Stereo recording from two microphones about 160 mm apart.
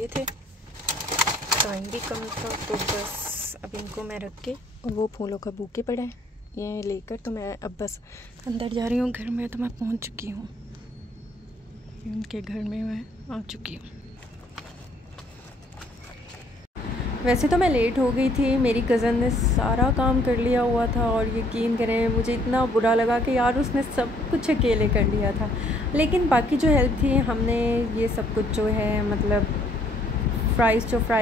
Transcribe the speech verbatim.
ये थे, टाइम भी कम था तो बस अब इनको मैं रख के, और वो फूलों का बुके पड़ा है ये लेकर, तो मैं अब बस अंदर जा रही हूँ घर में। तो मैं पहुँच चुकी हूँ उनके घर में, मैं आ चुकी हूँ। वैसे तो मैं लेट हो गई थी, मेरी कज़न ने सारा काम कर लिया हुआ था और यकीन करें मुझे इतना बुरा लगा कि यार उसने सब कुछ अकेले कर लिया था। लेकिन बाकी जो हेल्प थी, हमने ये सब कुछ जो है मतलब फ्राइज़ जो फ्राई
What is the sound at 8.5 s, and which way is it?
Speech, 30° right (ahead or behind).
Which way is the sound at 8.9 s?
5° right (ahead or behind).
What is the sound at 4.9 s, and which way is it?
Speech, 25° left (ahead or behind).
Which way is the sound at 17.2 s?
5° right (ahead or behind).